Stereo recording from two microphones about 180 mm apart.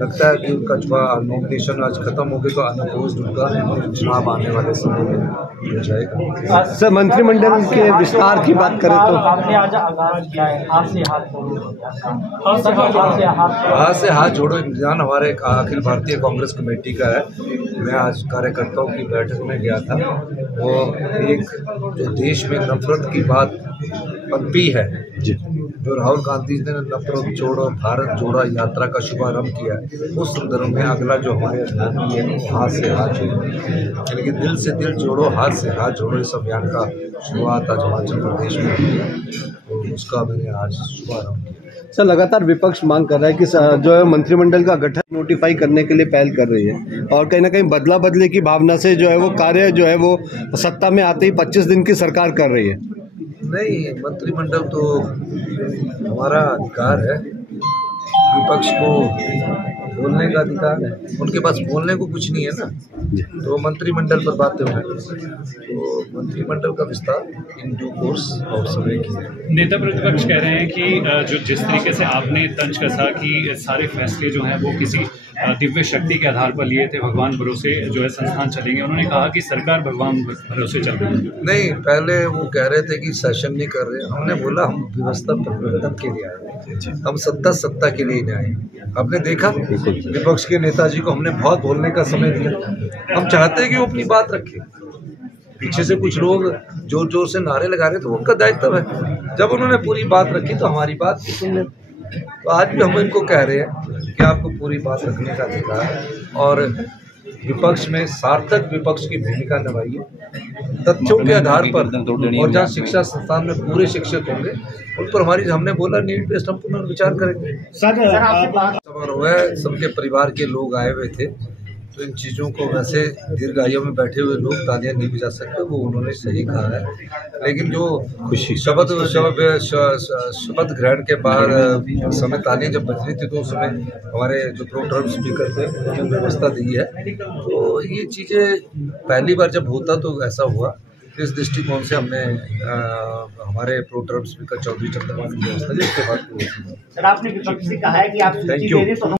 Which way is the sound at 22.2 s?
10° left (ahead or behind).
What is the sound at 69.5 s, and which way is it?
A man's voice, 25° right (ahead or behind).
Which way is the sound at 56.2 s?
5° left (ahead or behind).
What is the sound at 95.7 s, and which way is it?
Speech, centre (ahead or behind).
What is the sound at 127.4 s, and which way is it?
Speech, 5° left (ahead or behind).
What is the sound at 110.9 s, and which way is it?
Speech, 5° left (ahead or behind).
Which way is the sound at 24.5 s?
10° left (ahead or behind).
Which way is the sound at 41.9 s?
25° left (ahead or behind).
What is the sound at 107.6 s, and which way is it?
Speech, centre (ahead or behind).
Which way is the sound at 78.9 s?
20° right (ahead or behind).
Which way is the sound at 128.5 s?
5° left (ahead or behind).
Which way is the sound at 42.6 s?
25° left (ahead or behind).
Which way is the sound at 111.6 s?
30° left (ahead or behind).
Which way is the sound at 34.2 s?
10° left (ahead or behind).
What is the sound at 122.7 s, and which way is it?
Speech, 10° left (ahead or behind).